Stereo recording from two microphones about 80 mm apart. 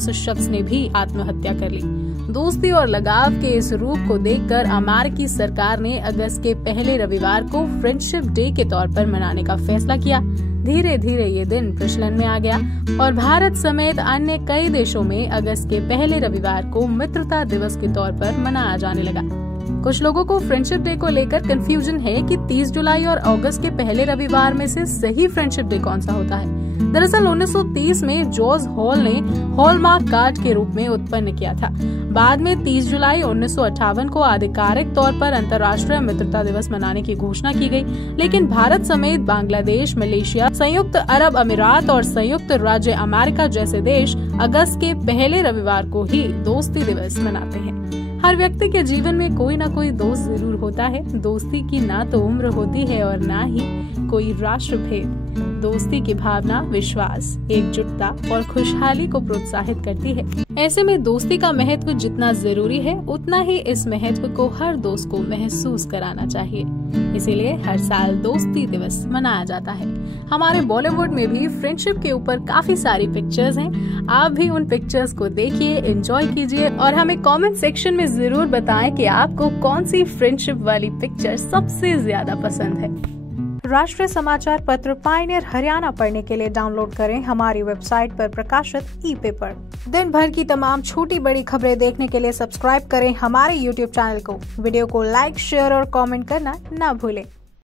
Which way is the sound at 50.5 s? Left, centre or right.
Left.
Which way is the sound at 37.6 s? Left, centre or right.
Left.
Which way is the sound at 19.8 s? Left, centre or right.
Left.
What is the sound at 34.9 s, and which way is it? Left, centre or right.
A woman's voice, left.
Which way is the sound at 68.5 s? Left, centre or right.
Left.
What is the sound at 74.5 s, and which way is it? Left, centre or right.
A woman's voice, left.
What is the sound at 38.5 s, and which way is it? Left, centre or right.
Speech, left.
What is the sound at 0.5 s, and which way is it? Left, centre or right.
Speech, left.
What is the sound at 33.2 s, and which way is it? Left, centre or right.
Speech, left.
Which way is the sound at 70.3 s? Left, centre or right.
Left.